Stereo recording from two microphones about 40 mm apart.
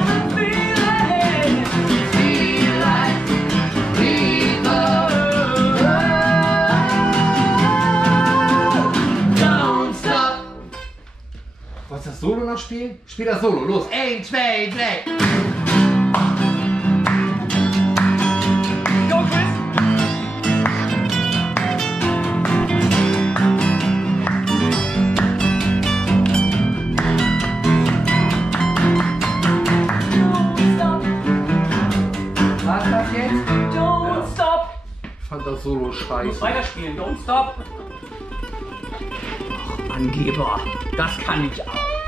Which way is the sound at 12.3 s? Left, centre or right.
Left.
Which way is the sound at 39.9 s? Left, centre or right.
Left.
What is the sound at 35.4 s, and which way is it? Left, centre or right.
Speech, left.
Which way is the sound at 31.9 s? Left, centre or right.
Centre.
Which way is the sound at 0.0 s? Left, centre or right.
Left.